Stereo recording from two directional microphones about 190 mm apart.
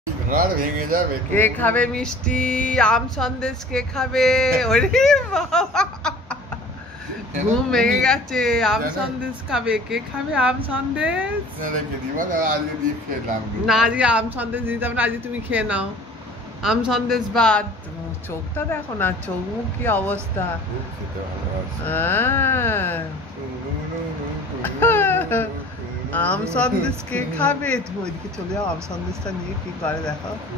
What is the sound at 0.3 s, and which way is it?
Speech, 50° right (ahead or behind).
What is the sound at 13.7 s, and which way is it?
Speech, 5° right (ahead or behind).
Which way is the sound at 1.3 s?
10° left (ahead or behind).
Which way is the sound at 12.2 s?
45° right (ahead or behind).